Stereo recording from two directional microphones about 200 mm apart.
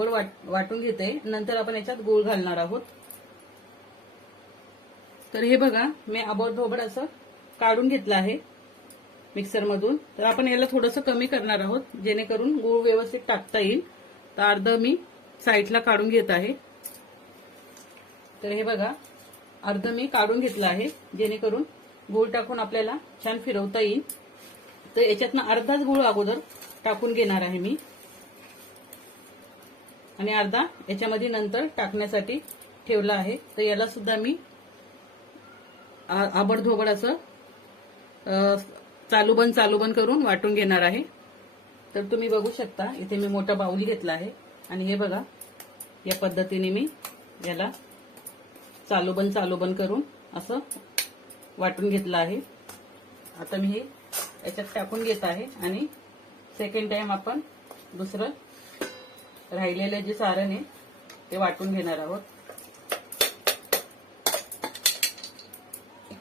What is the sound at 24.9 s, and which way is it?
A woman's voice, 30° left (ahead or behind).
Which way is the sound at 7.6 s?
30° left (ahead or behind).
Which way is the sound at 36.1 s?
50° left (ahead or behind).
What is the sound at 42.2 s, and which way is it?
Speech, 25° left (ahead or behind).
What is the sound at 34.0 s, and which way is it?
A woman's voice, 45° left (ahead or behind).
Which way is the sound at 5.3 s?
55° left (ahead or behind).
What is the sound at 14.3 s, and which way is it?
Speech, 55° left (ahead or behind).